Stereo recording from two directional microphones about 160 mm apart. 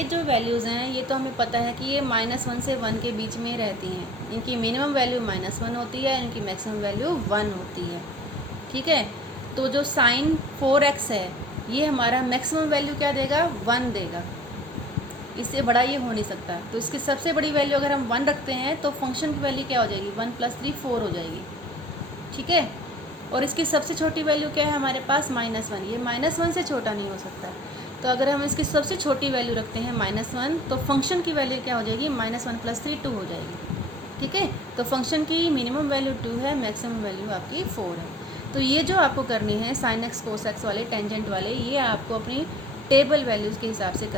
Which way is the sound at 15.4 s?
30° right (ahead or behind).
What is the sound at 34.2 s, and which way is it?
A woman's voice, 25° right (ahead or behind).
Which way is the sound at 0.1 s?
40° right (ahead or behind).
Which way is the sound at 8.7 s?
30° right (ahead or behind).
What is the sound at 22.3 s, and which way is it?
A woman's voice, 30° right (ahead or behind).